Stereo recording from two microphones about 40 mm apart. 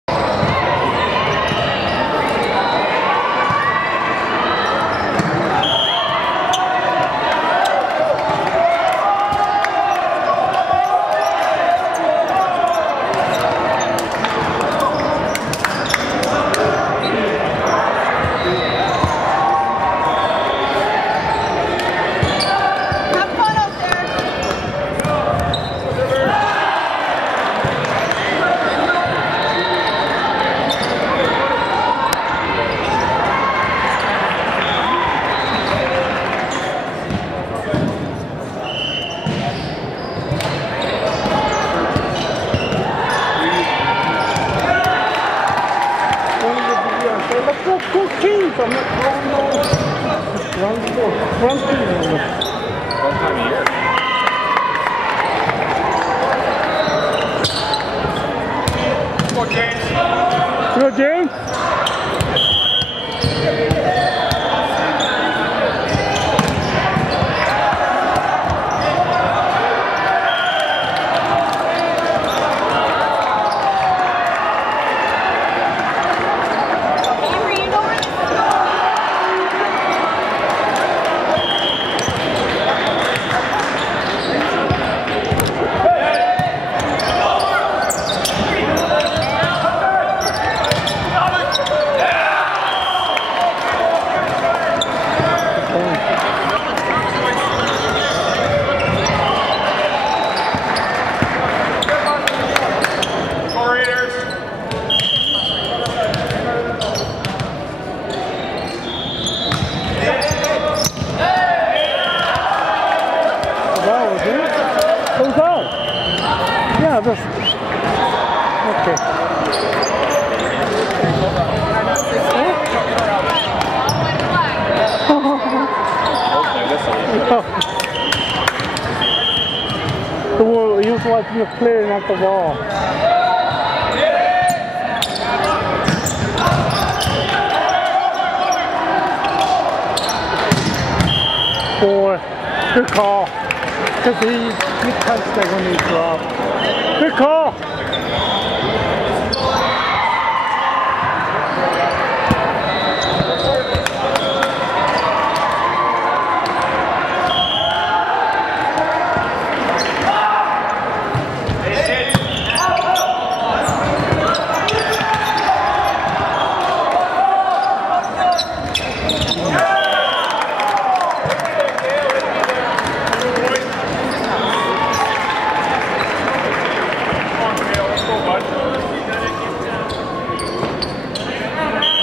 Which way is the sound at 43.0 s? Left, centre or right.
Centre.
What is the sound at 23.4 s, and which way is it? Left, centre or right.
Basketball bounce, left.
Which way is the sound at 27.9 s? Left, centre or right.
Centre.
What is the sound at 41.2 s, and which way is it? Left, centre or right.
Basketball bounce, centre.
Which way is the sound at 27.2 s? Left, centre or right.
Centre.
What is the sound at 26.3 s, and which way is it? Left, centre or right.
Basketball bounce, centre.